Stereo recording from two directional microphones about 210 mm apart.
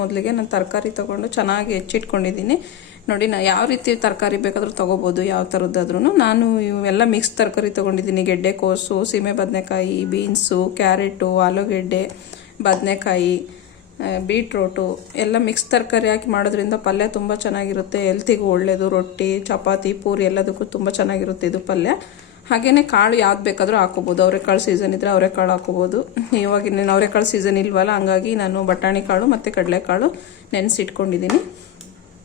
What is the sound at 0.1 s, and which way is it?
A woman's voice, 55° left (ahead or behind).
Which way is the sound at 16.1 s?
55° left (ahead or behind).